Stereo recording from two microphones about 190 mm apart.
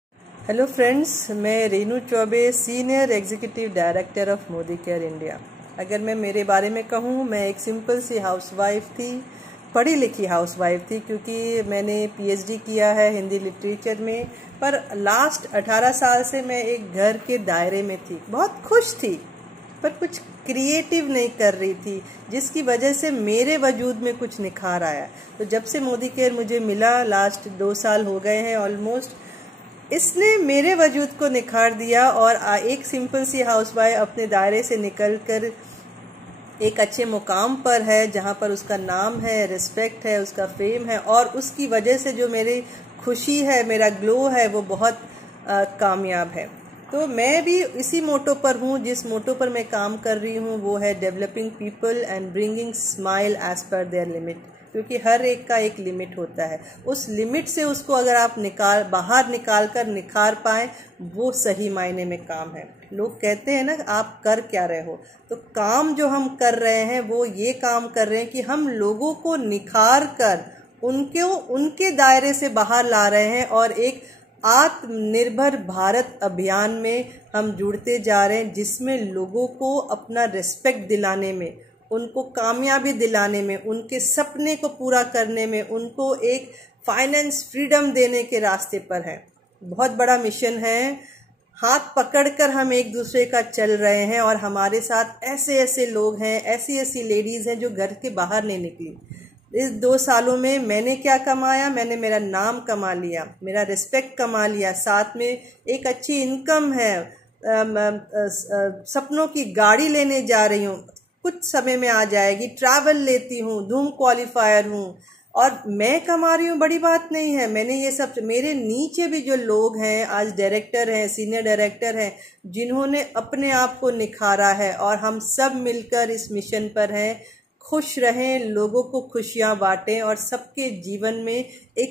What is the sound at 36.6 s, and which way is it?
A woman's voice, 15° right (ahead or behind).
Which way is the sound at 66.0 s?
15° right (ahead or behind).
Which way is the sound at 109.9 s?
15° right (ahead or behind).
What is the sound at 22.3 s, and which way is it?
A woman's voice, 15° right (ahead or behind).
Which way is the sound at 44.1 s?
15° right (ahead or behind).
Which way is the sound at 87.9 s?
15° right (ahead or behind).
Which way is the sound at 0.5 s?
15° right (ahead or behind).